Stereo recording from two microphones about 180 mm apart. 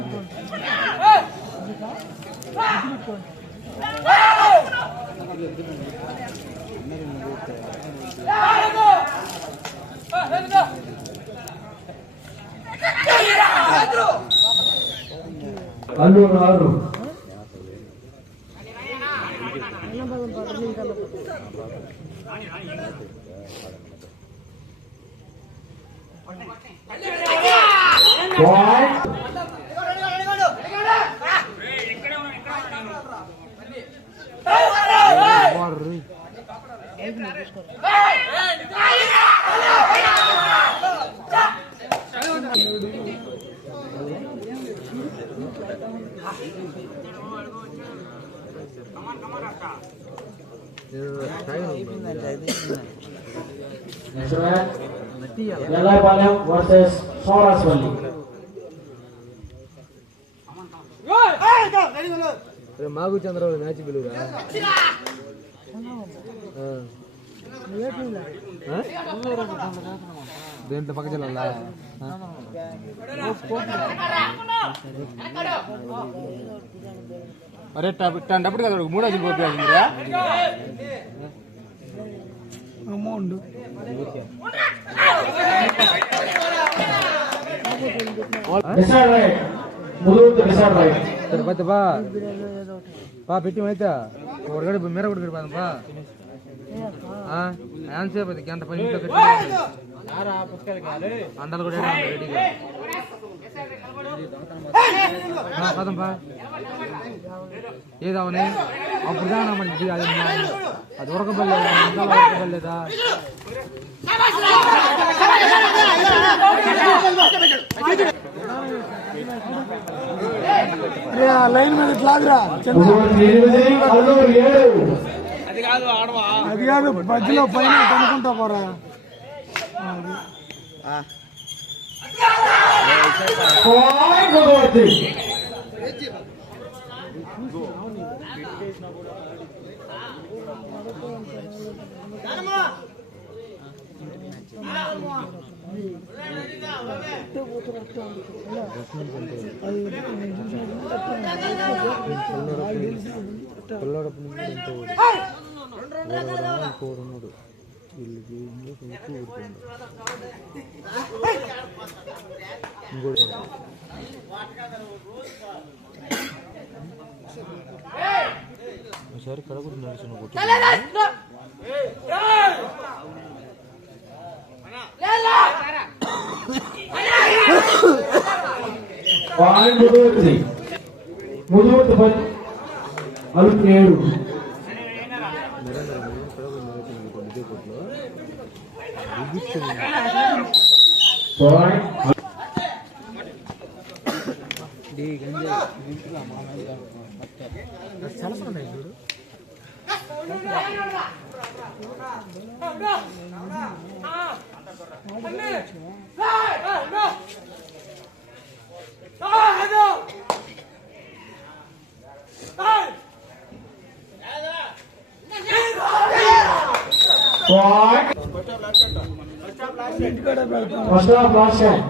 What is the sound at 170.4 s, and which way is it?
Speech, centre (ahead or behind).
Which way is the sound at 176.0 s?
30° right (ahead or behind).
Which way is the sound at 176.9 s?
10° right (ahead or behind).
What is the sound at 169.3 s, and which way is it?
Speech, 30° right (ahead or behind).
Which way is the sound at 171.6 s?
15° right (ahead or behind).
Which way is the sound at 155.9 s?
70° right (ahead or behind).